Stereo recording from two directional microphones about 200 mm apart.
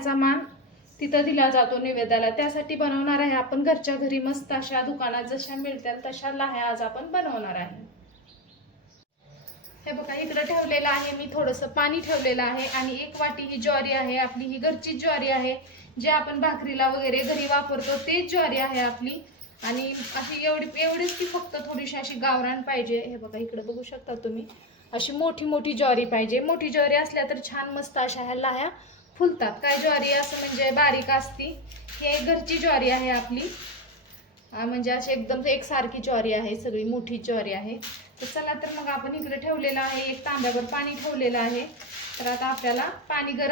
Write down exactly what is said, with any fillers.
चा मान तिथं दिला जातो नैवेद्याला, त्यासाठी बनवणार आहे आपण घरच्या घरी मस्त अशा दुकानात जशा मिळतील तशा लाह्या आज आपण बनवणार आहे। हे बघा इकडे ठेवलेलं आहे मी थोडंसं पाणी ठेवलेलं आहे आणि एक वाटी ही ज्वारी आहे, आपली ही घरची ज्वारी आहे, जे आपण भाकरीला वगैरे घरी वापरतो तेच ज्वारी आहे आपली। आणि अशी एवढी एवढीच की फक्त थोडीशी अशी गावरान पाहिजे। हे बघा इकडे बघू शकता तुम्ही, अशी मोठी मोठी ज्वारी पाहिजे। मोठी ज्वारी असल्या तर छान मस्त अशा ह्या लाह्या फुलतात। काय ज्वारी असं म्हणजे बारीक असती, हे घरची ज्वारी आहे आपली, म्हणजे अशी एकदम एकसारखी ज्वारी आहे, सगळी मोठी ज्वारी आहे। तर चला तर मग आपण इकडे ठेवलेलं आहे एक तांब्यावर पाणी ठेवलेलं आहे, तर आता आपल्याला पाणी गरम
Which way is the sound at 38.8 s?
40° left (ahead or behind).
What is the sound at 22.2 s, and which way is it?
A woman's voice, 50° left (ahead or behind).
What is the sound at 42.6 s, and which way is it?
A woman's voice, 50° left (ahead or behind).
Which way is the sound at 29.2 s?
50° left (ahead or behind).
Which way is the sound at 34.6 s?
50° left (ahead or behind).